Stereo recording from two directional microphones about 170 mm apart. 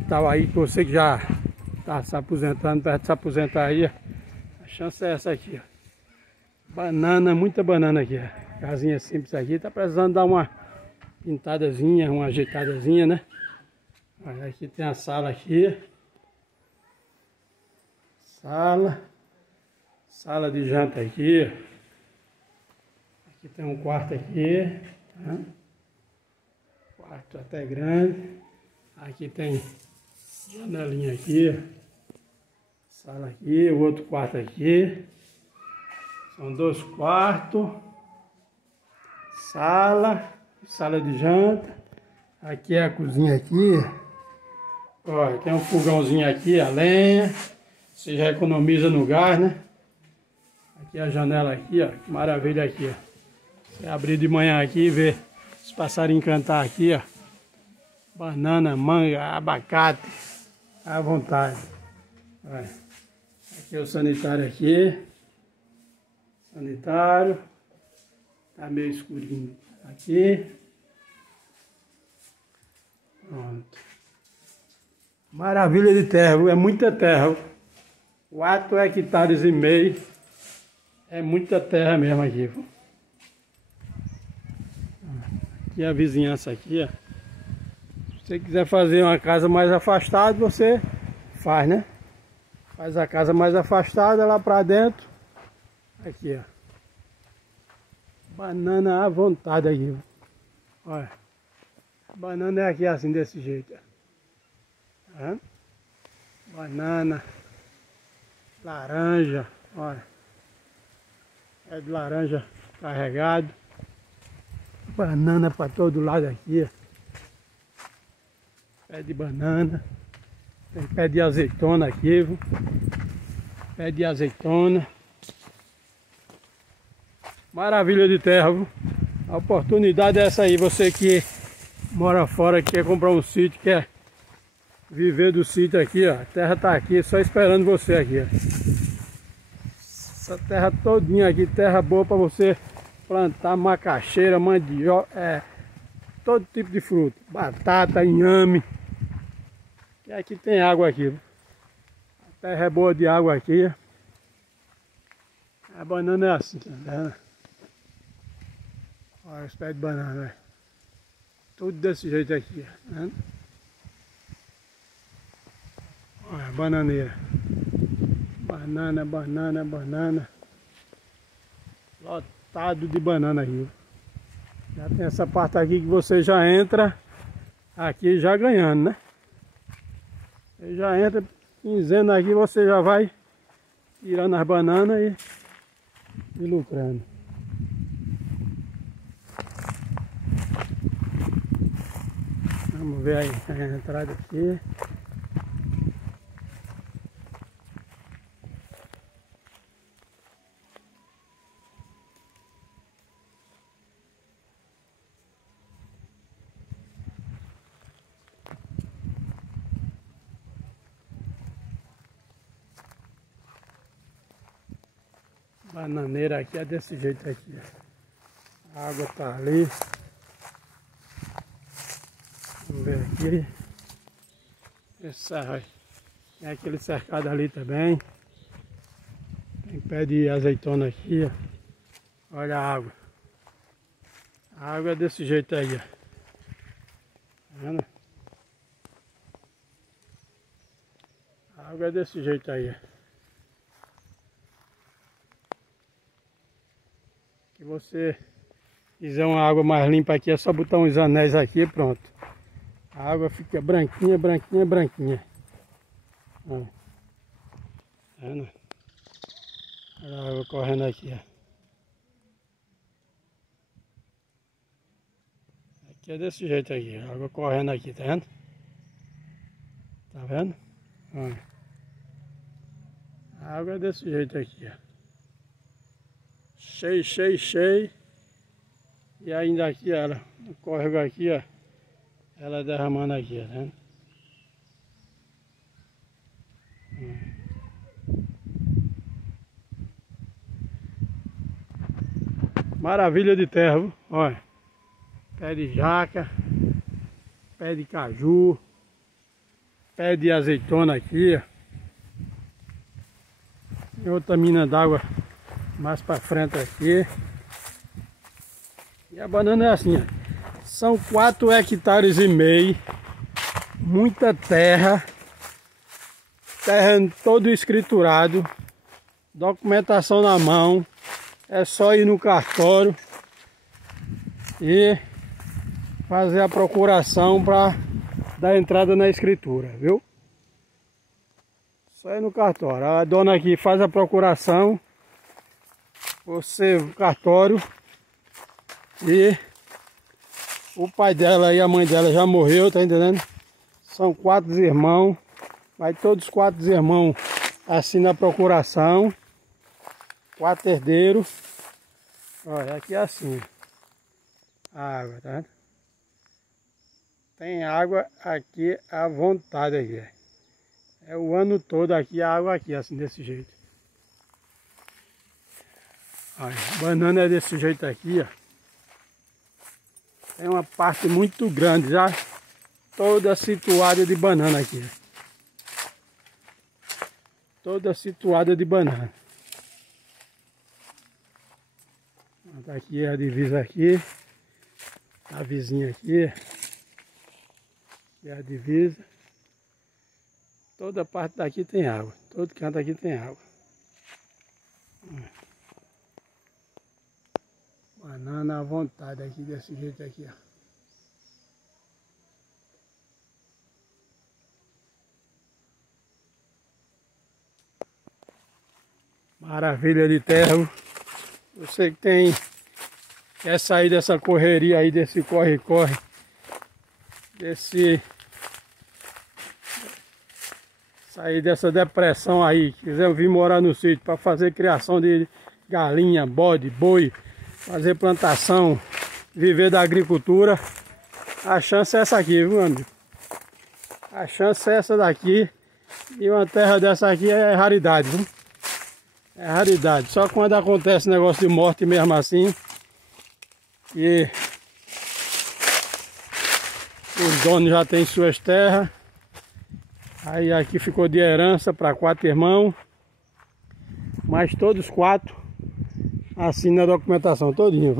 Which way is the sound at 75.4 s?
15° right (ahead or behind).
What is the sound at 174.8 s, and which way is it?
Speech, 20° right (ahead or behind).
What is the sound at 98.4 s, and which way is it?
Speech, 20° right (ahead or behind).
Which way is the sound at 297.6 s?
15° right (ahead or behind).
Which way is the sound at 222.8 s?
15° right (ahead or behind).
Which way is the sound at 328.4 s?
10° right (ahead or behind).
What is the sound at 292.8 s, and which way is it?
Speech, 5° right (ahead or behind).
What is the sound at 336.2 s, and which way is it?
Speech, 20° right (ahead or behind).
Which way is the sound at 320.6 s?
25° right (ahead or behind).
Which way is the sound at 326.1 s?
20° right (ahead or behind).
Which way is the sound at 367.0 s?
10° right (ahead or behind).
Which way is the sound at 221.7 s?
10° left (ahead or behind).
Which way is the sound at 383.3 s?
10° right (ahead or behind).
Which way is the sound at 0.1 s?
15° right (ahead or behind).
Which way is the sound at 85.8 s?
5° right (ahead or behind).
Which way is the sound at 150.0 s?
5° right (ahead or behind).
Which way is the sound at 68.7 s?
10° right (ahead or behind).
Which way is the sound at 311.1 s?
25° right (ahead or behind).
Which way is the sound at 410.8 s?
30° right (ahead or behind).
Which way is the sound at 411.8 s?
20° right (ahead or behind).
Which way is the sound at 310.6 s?
20° right (ahead or behind).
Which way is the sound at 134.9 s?
20° right (ahead or behind).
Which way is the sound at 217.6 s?
5° left (ahead or behind).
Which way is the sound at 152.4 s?
15° right (ahead or behind).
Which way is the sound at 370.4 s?
20° right (ahead or behind).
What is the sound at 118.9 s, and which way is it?
Speech, 10° right (ahead or behind).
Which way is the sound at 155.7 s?
5° left (ahead or behind).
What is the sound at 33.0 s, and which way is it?
Speech, 15° right (ahead or behind).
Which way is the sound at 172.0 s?
5° right (ahead or behind).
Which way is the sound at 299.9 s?
5° left (ahead or behind).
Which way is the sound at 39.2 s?
10° right (ahead or behind).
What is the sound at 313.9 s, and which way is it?
Speech, 20° right (ahead or behind).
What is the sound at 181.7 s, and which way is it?
Speech, 25° right (ahead or behind).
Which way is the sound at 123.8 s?
Centre (ahead or behind).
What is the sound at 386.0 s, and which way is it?
Speech, 10° right (ahead or behind).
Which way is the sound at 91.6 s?
15° right (ahead or behind).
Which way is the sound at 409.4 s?
25° right (ahead or behind).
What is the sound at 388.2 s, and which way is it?
Speech, 15° right (ahead or behind).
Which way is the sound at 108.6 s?
Centre (ahead or behind).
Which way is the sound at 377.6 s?
25° right (ahead or behind).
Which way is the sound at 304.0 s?
25° right (ahead or behind).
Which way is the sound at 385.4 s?
25° right (ahead or behind).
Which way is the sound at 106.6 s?
5° left (ahead or behind).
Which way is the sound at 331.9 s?
15° right (ahead or behind).